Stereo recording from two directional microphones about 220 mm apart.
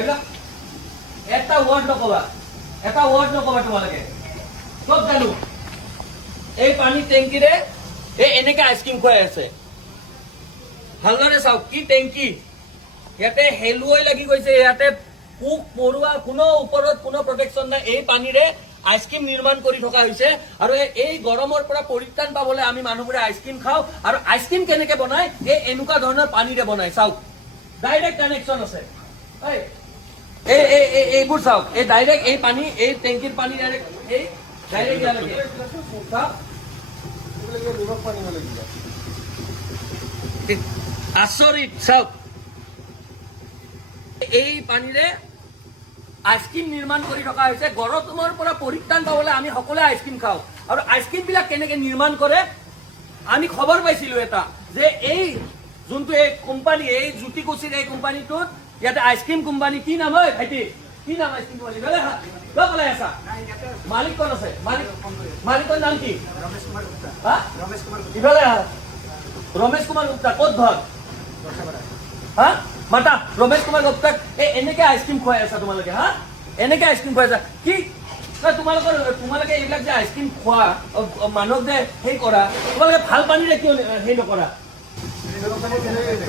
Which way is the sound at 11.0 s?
45° right (ahead or behind).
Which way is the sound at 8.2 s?
30° right (ahead or behind).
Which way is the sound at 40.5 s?
45° right (ahead or behind).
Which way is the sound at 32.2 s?
30° right (ahead or behind).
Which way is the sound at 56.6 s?
10° left (ahead or behind).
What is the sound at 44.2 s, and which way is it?
A woman's voice, 45° left (ahead or behind).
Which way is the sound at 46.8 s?
15° left (ahead or behind).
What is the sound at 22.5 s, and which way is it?
Speech, centre (ahead or behind).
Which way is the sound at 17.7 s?
30° right (ahead or behind).